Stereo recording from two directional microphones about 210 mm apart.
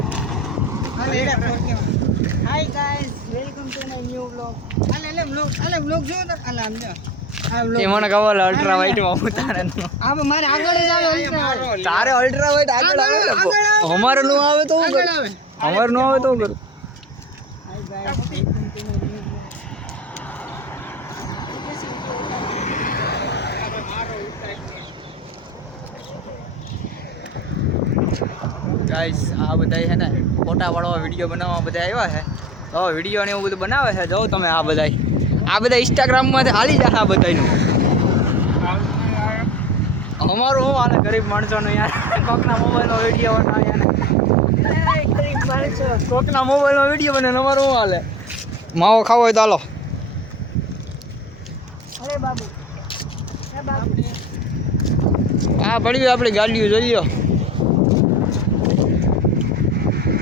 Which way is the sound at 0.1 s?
Centre (ahead or behind).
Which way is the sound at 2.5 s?
50° left (ahead or behind).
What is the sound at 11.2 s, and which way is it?
Speech, 45° left (ahead or behind).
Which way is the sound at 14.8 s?
50° right (ahead or behind).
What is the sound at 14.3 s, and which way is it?
Speech, 25° right (ahead or behind).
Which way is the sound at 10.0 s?
30° left (ahead or behind).